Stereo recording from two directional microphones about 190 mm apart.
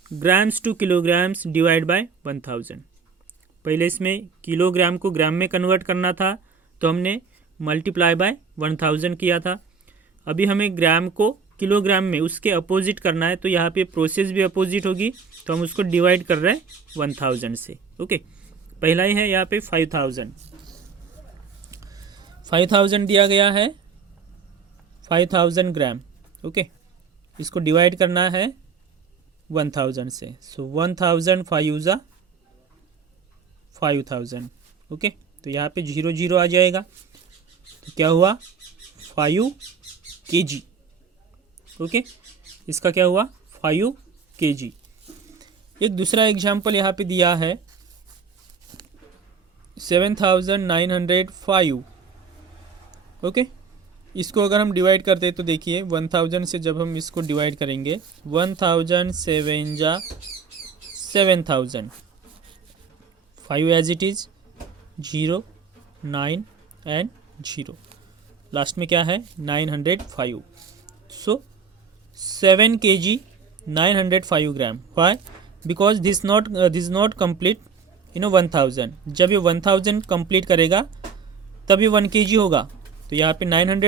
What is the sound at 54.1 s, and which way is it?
Speech, 20° right (ahead or behind).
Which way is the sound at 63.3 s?
25° right (ahead or behind).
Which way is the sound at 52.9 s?
20° right (ahead or behind).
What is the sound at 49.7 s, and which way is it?
Speech, 20° right (ahead or behind).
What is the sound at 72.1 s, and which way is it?
Speech, 20° right (ahead or behind).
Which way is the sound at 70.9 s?
20° right (ahead or behind).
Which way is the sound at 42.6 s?
15° right (ahead or behind).